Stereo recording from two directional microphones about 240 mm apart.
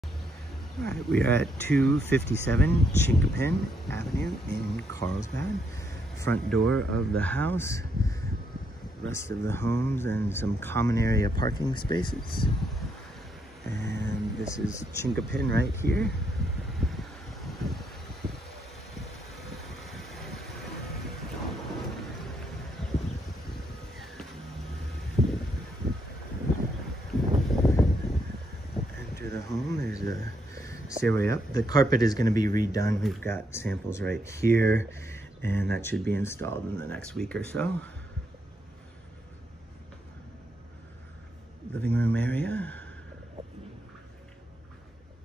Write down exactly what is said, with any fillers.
All right, we are at two fifty-seven Chinkapin Avenue in Carlsbad. Front door of the house, rest of the homes, and some common area parking spaces. And this is Chinkapin right here. Enter the home, there's a stairway up. The carpet is going to be redone. We've got samples right here, and that should be installed in the next week or so. Living room area.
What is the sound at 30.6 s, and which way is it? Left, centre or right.
Speech, centre.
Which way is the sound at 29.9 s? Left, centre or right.
Centre.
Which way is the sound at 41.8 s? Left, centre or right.
Centre.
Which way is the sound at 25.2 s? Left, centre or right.
Right.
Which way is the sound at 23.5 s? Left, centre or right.
Centre.